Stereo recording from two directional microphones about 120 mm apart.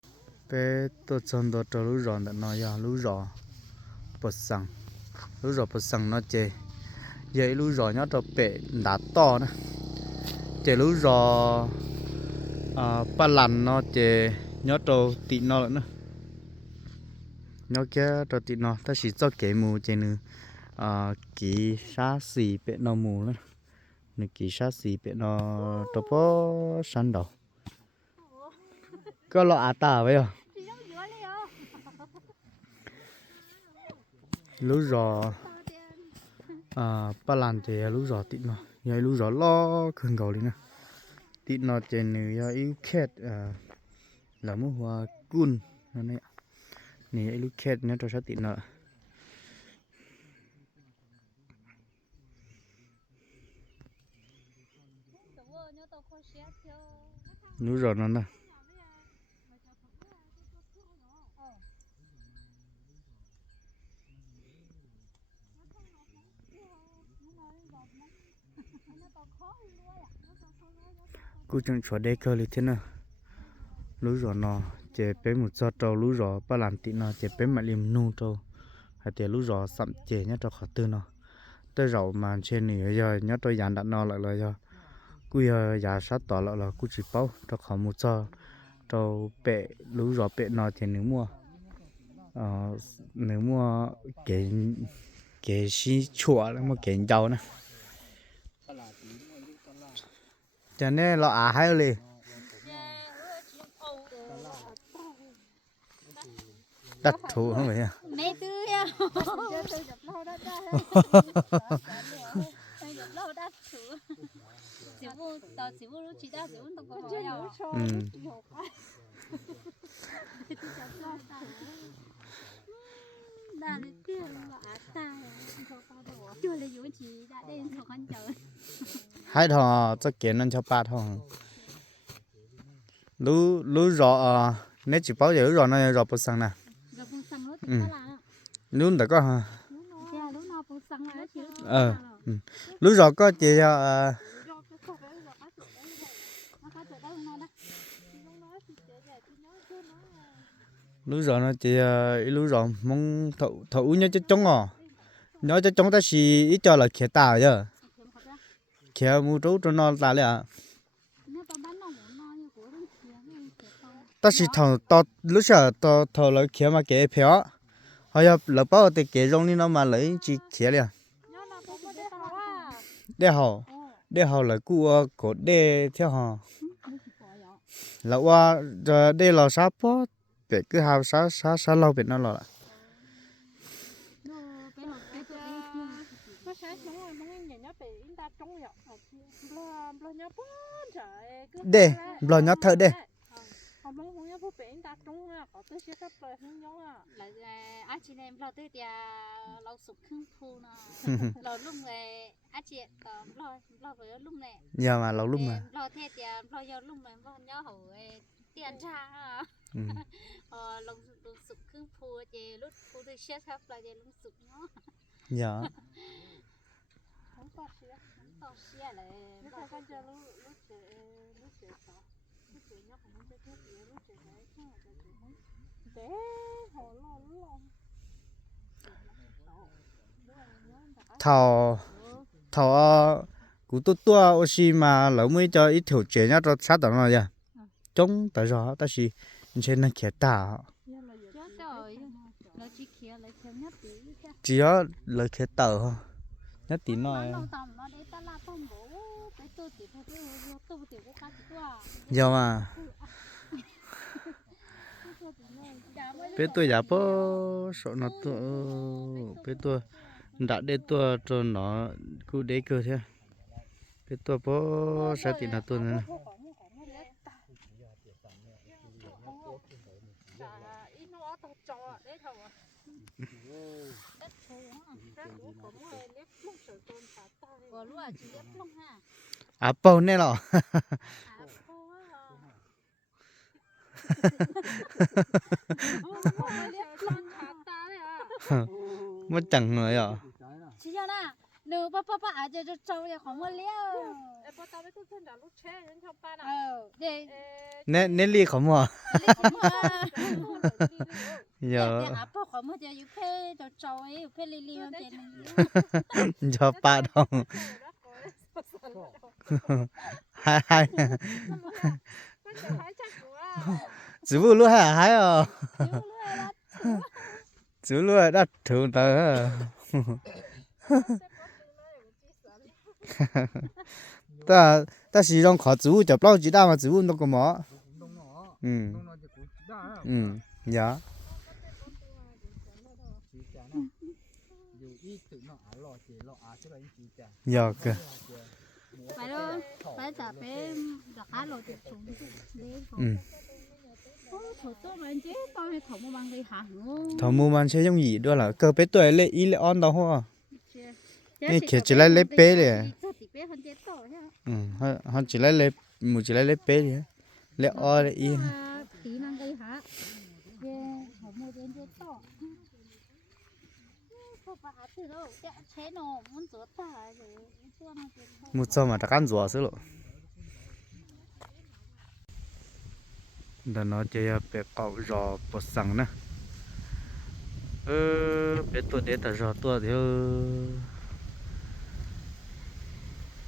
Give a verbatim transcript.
bé tôi chọn đồ cho lú ròn để nói ya lú rò bớt sằng lú rò bớt sằng nó chè vậy lú rò nhớ cho bể đá to nè chè lú rò à ba lần nó chè nhớ cho tị nó nữa nhớ kia cho tị nó ta chỉ cho cái mù chè nữa à kỹ sát xì bể nó mù nữa này kỹ sát xì bể nó cho bó sắn đầu có lọ à ta vậy à lú rò à ba lần thì lú rò tịt nó vậy lú rò lo khẩn cầu đi nè tịt nó trên này yêu khét à là mua hoa cun này này lú khét nhá cho sát tịt nó lú rò nó nè cú chân chua đây cơ li thế nào lú rò nó chế bé một giọt trâu lú rò ba làm tị nó chế bé mà liềm nu trâu hay tiền lú rò sậm chế nhá cho khó tư nó tới rậu mà trên này giờ nhá tôi dàn đặt nó lại là giờ cú giờ giá sát tỏ lại là cú chỉ bao cho khó một giọt trâu bẹ lú rò bẹ nó thì nếu mua ờ nếu mua cái cái xí chua là mua cái dầu nè cho nên là à hay liền đất thủ không phải à mấy thứ ya hai thằng cho kiến nó cho ba thằng lú lú rọ nếu chỉ bao giờ lú rọ nó rọ bớt sang nè lú đã có hả ờ lú rọ có chỉ cho lú rọ nó chỉ lú rọ mong thầu thầu nhớ cho trống à nhớ cho trống ta chỉ ít cho là khía tà chứ khía mua trấu cho nó tà lẹ ta chỉ thầu to lúc sợ to thầu lấy khía mà kẻ phéo hay là lỡ bao thì kẻ rong đi nó mà lấy chỉ khía lẹ để hậu để hậu là cua cột để theo họ là qua đây là sáp bó để cứ hao sá sá sá lâu biệt nó là đây bò nhát thợ đây giờ mà lâu lúc mà เตียนชาอ๋อลงลงสุกครึ่งพูเจรุดพูที่เชื่อทับเราเจลงสุกเนาะอย่าทั้งต่อเชื่อทั้งต่อเชื่อเลยแล้วก็จะรู้รู้เชื่อรู้เชื่อต่อรู้เชื่อเนี่ยผมจะเชื่อรู้เชื่อได้แค่จะเชื่อมั้งเด้หอหล่อหล่อthầu thầu cú tua tua oxy mà lỡ mới cho ít thiểu chế nhá cho sát tao nói vậy chống tại sao ta chỉ trên nó kia ta chỉ có lời kia tờ thôi nhất tí nói giờ mà bé tôi giả bố sợ nó tôi bé tôi đã để tôi cho nó cứ để cơ thế bé tôi bố sẽ tìm là tôi nữa à bao nè lọ mất chẳng người à chỉ cho na nếu ba ba ba à cho cho trâu ya không có léo ba tao với tôi thân đã lúc chơi đến trong ba nào nè nè li không à giờ à ba không có giờ yêu phê cho trâu ấy yêu phê li li không tiền cho ba đồng hai hai chỉ vừa luôn hả hai à chỉ luôn đã thường tờ ta ta sử dụng khó chịu chụp lâu chỉ đa mà chịu nó có mỏ ừ ừ dạ dạ cơ phải đâu phải trả bé đặt cá lột thịt xuống ừ thầu mua mang chơi giống gì đó là cơ bé tuổi lấy ý lấy on đâu hoa này kia chỉ lấy lấy bé này ừ họ chỉ lấy lấy một chỉ lấy lấy bé này lấy on lấy ý một số mà ta ăn rùa xíu rồi đó nó chơi bé cậu rò bột sằng nè ơ bé tôi để ta rò tôi thì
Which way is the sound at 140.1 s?
40° left (ahead or behind).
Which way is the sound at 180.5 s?
30° left (ahead or behind).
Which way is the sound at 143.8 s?
30° left (ahead or behind).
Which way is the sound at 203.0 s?
25° left (ahead or behind).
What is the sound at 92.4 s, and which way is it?
Speech, 15° left (ahead or behind).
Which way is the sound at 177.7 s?
45° left (ahead or behind).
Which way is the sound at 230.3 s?
30° left (ahead or behind).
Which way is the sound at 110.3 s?
30° left (ahead or behind).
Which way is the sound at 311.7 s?
15° left (ahead or behind).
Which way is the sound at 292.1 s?
25° left (ahead or behind).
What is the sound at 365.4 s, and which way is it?
Speech, 45° left (ahead or behind).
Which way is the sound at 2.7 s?
30° left (ahead or behind).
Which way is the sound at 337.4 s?
15° left (ahead or behind).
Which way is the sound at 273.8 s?
35° left (ahead or behind).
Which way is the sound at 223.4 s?
30° left (ahead or behind).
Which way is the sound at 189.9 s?
15° left (ahead or behind).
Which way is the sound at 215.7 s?
35° left (ahead or behind).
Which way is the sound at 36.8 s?
35° left (ahead or behind).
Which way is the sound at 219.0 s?
15° left (ahead or behind).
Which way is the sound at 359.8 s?
45° left (ahead or behind).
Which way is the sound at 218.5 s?
30° left (ahead or behind).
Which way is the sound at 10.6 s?
30° left (ahead or behind).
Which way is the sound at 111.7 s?
35° left (ahead or behind).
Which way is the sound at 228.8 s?
40° left (ahead or behind).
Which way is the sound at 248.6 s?
65° left (ahead or behind).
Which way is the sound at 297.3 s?
15° left (ahead or behind).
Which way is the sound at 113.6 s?
50° left (ahead or behind).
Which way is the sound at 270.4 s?
Centre (ahead or behind).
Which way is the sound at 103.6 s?
5° left (ahead or behind).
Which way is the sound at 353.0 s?
55° left (ahead or behind).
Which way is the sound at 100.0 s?
10° left (ahead or behind).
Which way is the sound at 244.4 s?
35° left (ahead or behind).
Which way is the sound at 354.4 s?
40° left (ahead or behind).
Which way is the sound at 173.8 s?
45° left (ahead or behind).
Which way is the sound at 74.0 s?
25° left (ahead or behind).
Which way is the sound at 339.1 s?
40° left (ahead or behind).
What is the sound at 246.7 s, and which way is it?
Speech, 55° left (ahead or behind).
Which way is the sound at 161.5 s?
45° left (ahead or behind).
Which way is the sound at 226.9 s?
10° right (ahead or behind).